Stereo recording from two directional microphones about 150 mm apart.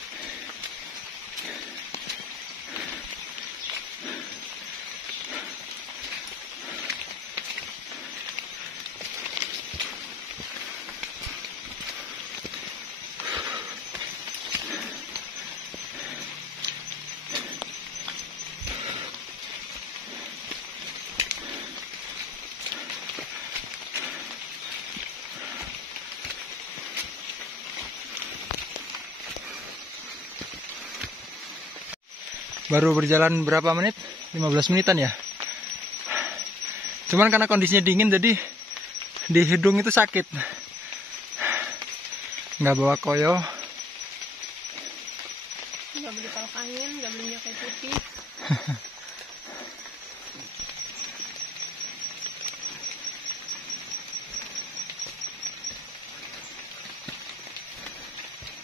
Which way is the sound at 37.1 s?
15° right (ahead or behind).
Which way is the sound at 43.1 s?
15° right (ahead or behind).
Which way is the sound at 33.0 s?
15° right (ahead or behind).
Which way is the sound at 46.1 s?
10° right (ahead or behind).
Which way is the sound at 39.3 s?
15° right (ahead or behind).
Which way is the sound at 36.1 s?
5° right (ahead or behind).